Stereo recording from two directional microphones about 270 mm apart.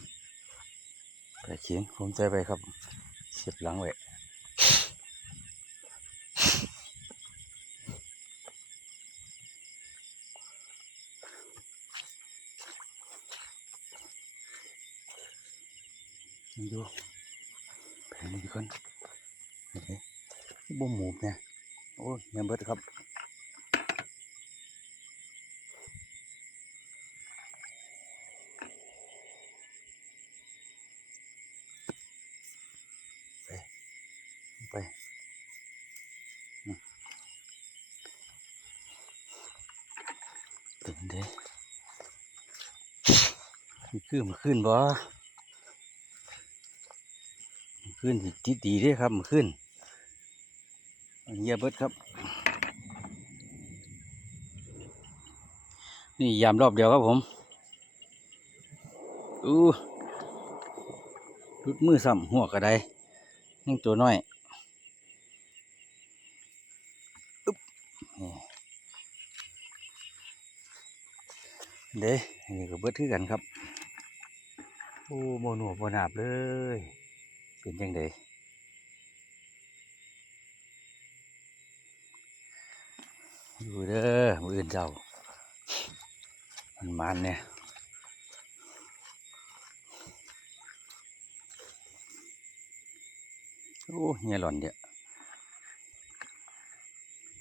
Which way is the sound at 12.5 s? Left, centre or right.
Centre.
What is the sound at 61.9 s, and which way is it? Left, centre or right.
Speech, centre.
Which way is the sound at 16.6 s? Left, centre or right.
Centre.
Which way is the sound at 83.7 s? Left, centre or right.
Centre.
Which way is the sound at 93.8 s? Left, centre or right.
Centre.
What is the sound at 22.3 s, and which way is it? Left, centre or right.
Speech, centre.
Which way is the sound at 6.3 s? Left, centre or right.
Centre.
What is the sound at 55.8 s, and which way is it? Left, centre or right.
Speech, centre.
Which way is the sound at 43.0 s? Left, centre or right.
Centre.